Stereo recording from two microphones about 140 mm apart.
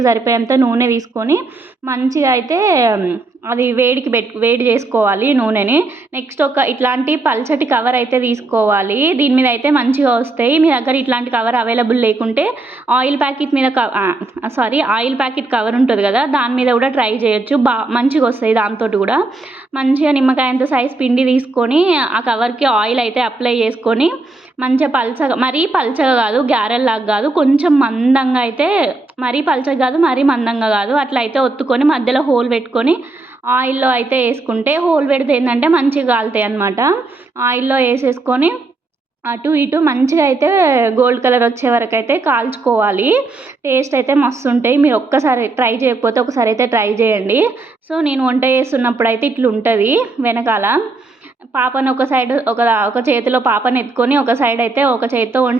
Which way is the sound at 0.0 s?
25° right (ahead or behind).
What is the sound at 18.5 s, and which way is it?
A woman's voice, 10° right (ahead or behind).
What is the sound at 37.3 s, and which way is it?
A woman's voice, 20° right (ahead or behind).